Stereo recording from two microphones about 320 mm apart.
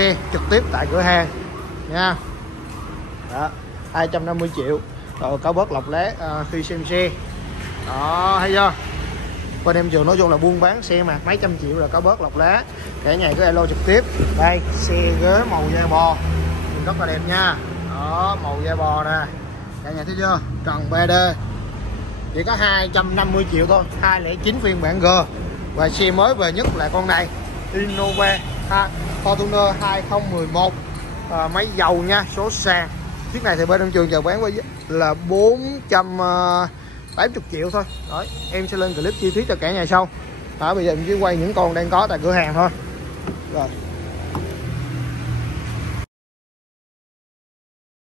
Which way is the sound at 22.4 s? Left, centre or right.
Centre.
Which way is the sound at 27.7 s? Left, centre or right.
Centre.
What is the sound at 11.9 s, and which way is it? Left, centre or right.
Speech, left.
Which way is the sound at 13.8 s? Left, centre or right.
Centre.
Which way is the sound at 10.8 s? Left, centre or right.
Left.